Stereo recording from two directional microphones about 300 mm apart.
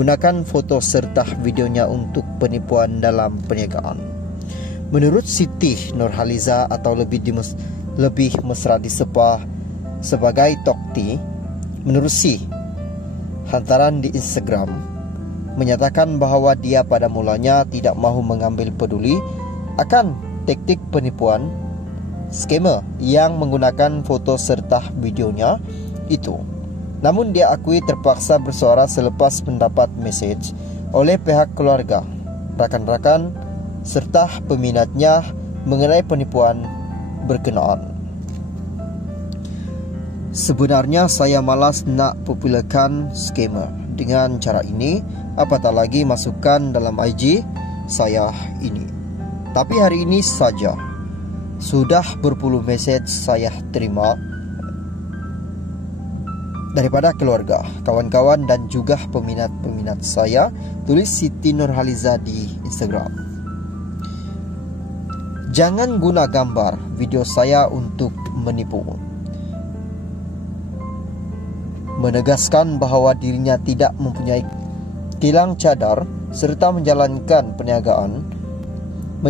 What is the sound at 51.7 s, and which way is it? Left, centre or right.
Speech, left.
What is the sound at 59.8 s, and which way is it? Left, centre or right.
Speech, left.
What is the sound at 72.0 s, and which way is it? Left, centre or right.
Speech, centre.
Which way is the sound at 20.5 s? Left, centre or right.
Left.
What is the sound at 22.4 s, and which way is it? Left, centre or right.
Speech, left.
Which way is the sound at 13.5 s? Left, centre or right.
Left.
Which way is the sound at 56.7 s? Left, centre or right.
Left.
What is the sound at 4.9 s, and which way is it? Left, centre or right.
Speech, left.